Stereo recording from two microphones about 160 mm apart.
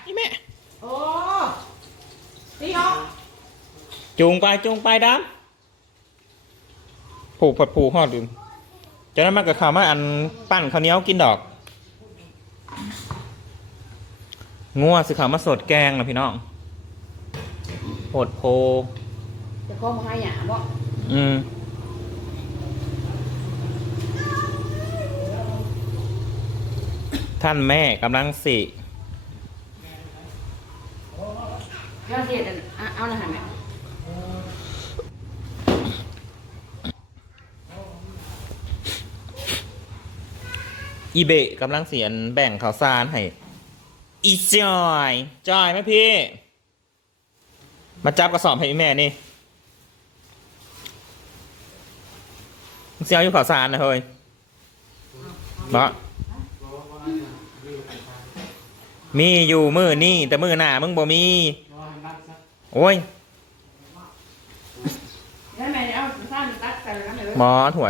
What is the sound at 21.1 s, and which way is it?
A man's voice, 20° left (ahead or behind).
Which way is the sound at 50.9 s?
25° left (ahead or behind).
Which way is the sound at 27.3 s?
15° left (ahead or behind).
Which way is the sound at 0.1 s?
40° left (ahead or behind).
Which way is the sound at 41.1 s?
15° left (ahead or behind).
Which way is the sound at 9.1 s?
35° left (ahead or behind).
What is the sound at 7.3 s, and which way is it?
Speech, 40° left (ahead or behind).